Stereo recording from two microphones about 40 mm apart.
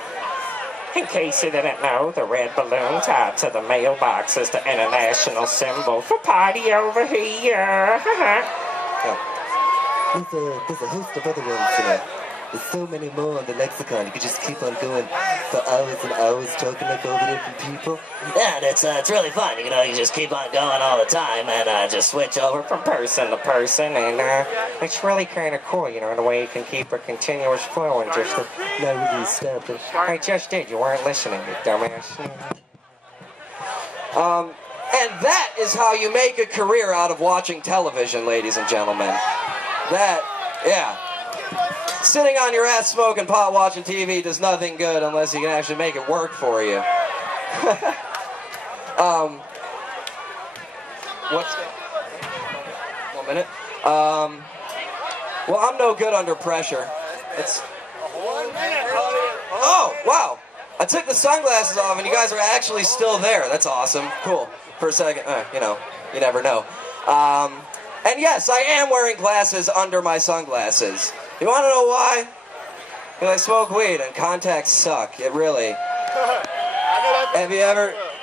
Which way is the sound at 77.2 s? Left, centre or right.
Right.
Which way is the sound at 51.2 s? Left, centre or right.
Right.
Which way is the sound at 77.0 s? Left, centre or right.
Right.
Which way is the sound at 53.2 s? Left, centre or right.
Right.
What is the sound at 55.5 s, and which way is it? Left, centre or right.
A man's voice, right.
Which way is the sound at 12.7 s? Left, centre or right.
Right.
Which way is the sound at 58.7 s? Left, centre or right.
Right.